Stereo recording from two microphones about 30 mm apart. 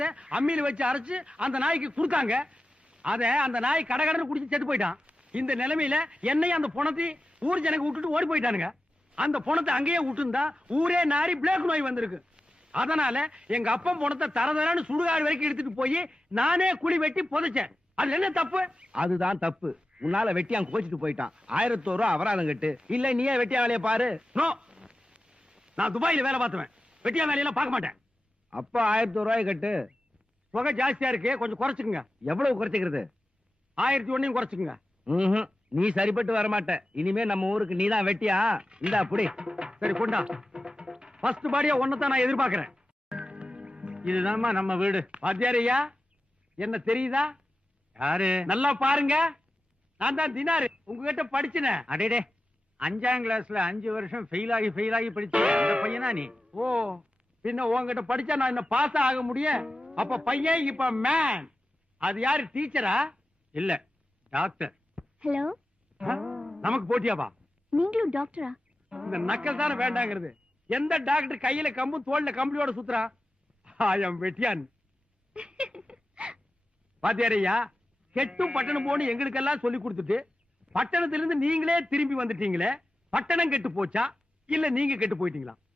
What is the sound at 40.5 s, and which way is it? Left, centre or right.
Music, right.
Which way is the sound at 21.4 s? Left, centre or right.
Right.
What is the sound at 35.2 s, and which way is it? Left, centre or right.
A man's voice, right.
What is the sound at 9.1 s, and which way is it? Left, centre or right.
A man's voice, right.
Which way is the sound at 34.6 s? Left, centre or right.
Right.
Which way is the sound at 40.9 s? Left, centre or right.
Right.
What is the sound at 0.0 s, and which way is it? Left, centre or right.
A man's voice, right.